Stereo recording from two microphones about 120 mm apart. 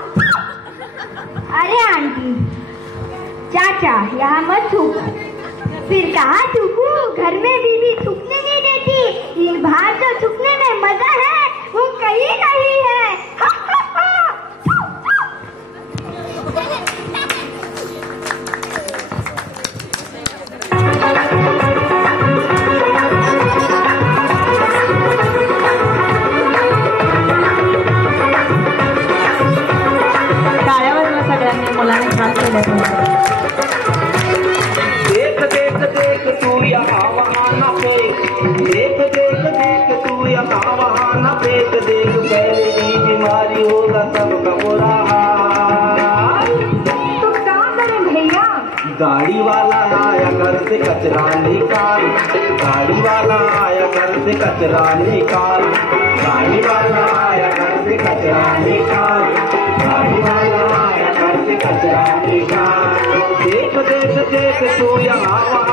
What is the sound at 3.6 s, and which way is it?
A woman's voice, 20° right (ahead or behind).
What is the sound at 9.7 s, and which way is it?
A child's voice, 35° right (ahead or behind).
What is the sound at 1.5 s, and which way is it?
A child's voice, 25° right (ahead or behind).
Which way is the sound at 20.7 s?
10° right (ahead or behind).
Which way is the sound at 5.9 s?
30° right (ahead or behind).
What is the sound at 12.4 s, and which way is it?
Dog, 10° right (ahead or behind).